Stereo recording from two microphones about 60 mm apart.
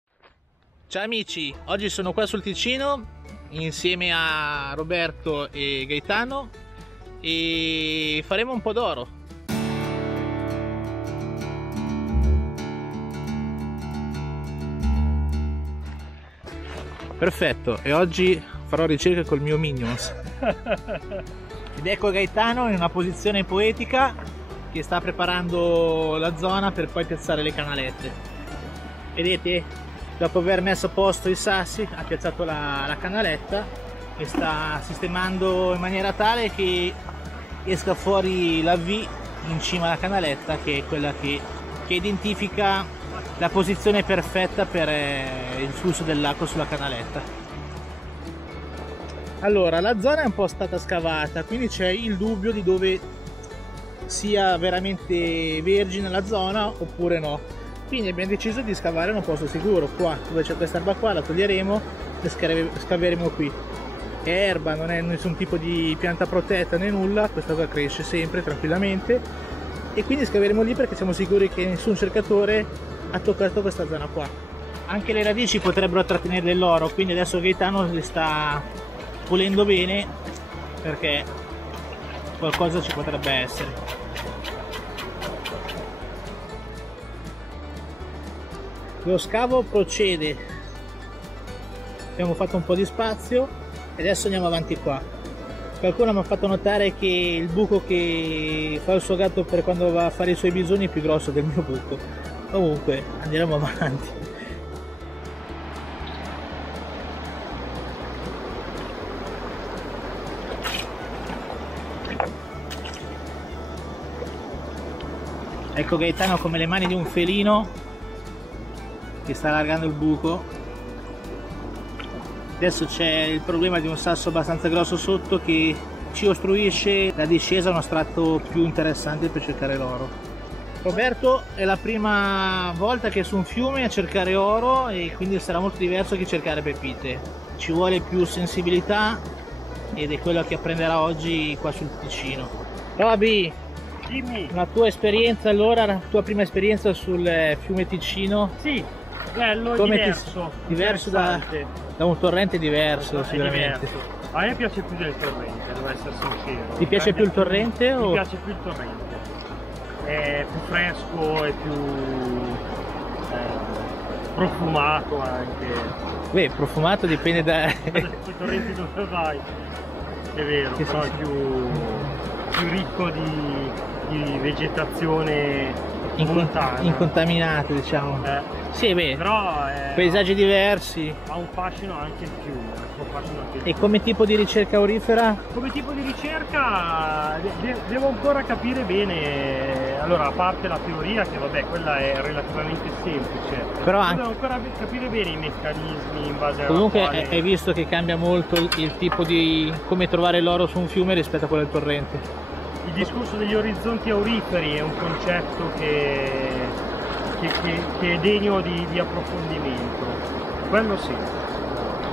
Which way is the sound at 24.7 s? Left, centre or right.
Left.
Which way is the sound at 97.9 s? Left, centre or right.
Left.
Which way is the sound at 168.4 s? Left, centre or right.
Centre.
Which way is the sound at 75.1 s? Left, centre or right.
Centre.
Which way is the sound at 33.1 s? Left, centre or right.
Left.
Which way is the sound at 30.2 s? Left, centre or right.
Centre.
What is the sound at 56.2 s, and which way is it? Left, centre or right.
Speech, centre.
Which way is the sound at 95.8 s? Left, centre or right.
Left.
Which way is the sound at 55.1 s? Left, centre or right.
Left.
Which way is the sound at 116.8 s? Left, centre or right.
Centre.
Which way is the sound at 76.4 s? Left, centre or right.
Left.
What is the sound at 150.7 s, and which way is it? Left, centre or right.
Speech, left.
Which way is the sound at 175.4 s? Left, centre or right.
Right.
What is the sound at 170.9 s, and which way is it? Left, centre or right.
A man's voice, right.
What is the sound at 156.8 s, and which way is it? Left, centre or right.
Speech, left.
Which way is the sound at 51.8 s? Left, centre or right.
Left.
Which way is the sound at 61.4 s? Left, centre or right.
Left.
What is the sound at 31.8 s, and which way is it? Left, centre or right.
Speech, centre.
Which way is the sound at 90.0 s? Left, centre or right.
Left.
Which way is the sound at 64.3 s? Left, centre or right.
Left.